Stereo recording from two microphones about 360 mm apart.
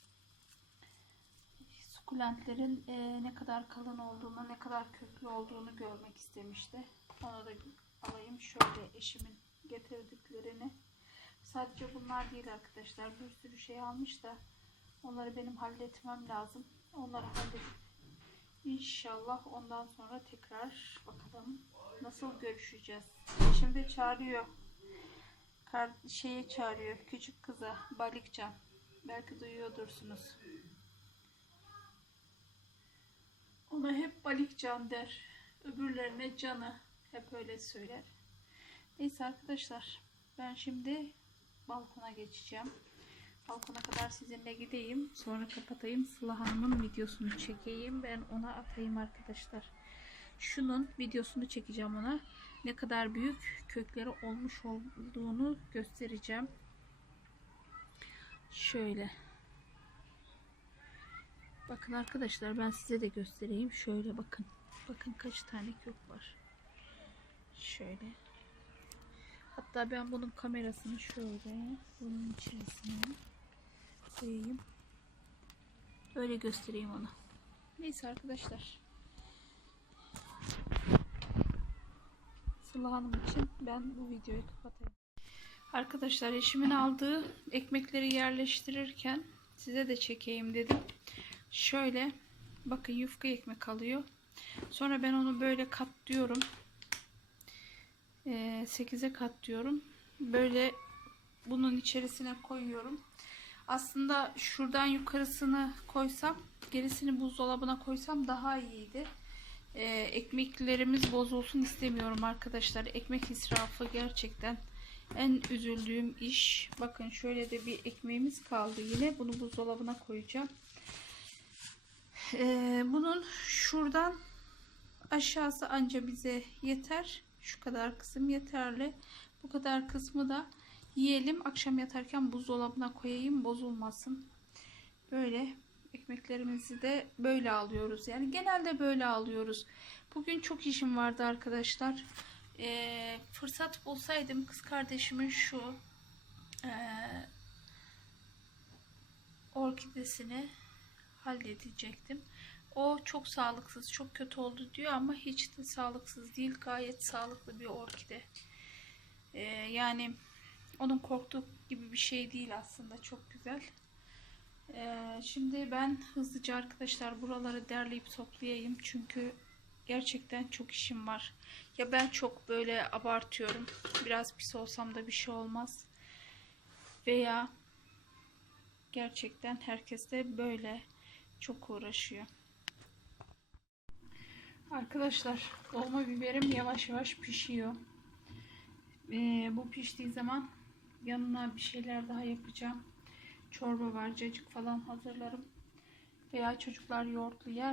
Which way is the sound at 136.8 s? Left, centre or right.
Centre.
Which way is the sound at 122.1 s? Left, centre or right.
Centre.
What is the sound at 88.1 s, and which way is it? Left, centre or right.
Speech, centre.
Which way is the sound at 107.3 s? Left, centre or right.
Centre.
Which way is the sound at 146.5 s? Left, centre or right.
Centre.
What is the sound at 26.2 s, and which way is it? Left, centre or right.
A woman's voice, centre.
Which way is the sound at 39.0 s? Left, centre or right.
Centre.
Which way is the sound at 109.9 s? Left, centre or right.
Centre.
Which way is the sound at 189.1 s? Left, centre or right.
Centre.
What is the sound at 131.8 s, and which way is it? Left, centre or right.
A woman's voice, centre.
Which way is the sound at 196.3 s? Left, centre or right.
Centre.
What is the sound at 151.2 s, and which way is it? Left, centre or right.
A woman's voice, centre.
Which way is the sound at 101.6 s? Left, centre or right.
Centre.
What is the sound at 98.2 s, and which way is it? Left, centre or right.
Speech, centre.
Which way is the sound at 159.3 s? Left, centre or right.
Centre.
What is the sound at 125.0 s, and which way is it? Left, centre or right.
A woman's voice, centre.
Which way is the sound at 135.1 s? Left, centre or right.
Right.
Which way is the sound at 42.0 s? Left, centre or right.
Centre.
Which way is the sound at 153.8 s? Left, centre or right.
Centre.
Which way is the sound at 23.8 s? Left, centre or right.
Centre.